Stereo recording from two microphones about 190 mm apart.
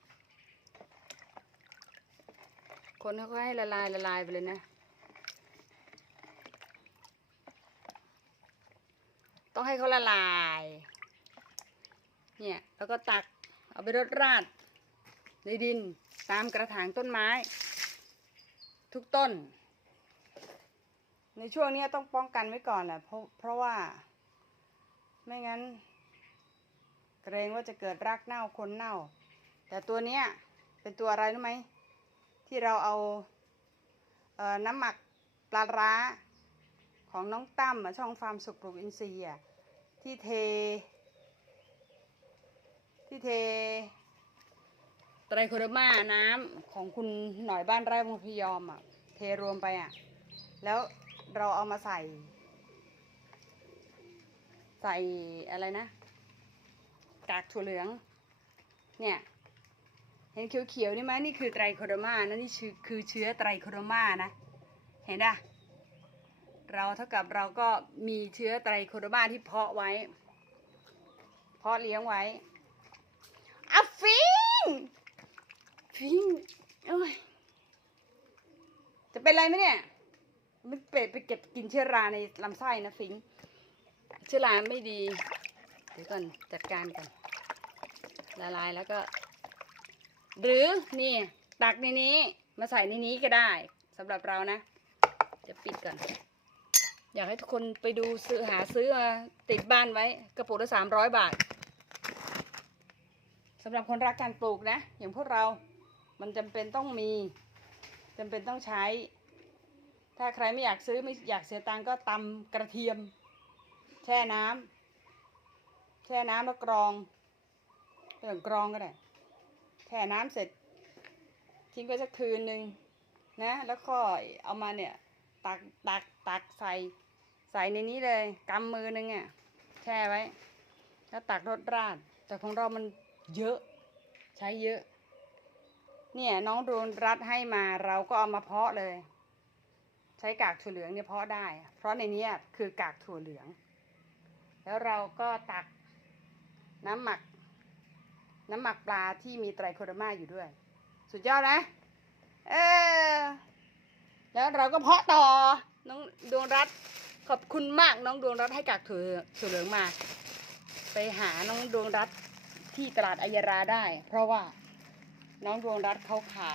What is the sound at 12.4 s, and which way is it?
Speech, 20° right (ahead or behind).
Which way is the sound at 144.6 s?
15° right (ahead or behind).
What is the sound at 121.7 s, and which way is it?
A woman's voice, 25° right (ahead or behind).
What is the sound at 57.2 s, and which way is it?
A woman's voice, 25° right (ahead or behind).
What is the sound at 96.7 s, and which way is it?
Clink, 30° right (ahead or behind).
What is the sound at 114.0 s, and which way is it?
Speech, 20° right (ahead or behind).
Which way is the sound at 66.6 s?
15° right (ahead or behind).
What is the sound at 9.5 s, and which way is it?
Speech, 20° right (ahead or behind).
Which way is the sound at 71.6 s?
20° right (ahead or behind).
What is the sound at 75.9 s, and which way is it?
A woman's voice, 20° right (ahead or behind).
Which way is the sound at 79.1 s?
20° right (ahead or behind).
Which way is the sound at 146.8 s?
20° right (ahead or behind).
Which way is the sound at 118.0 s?
20° right (ahead or behind).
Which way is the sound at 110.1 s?
25° right (ahead or behind).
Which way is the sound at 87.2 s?
20° right (ahead or behind).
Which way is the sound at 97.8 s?
30° right (ahead or behind).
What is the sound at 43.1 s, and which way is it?
Speech, 20° right (ahead or behind).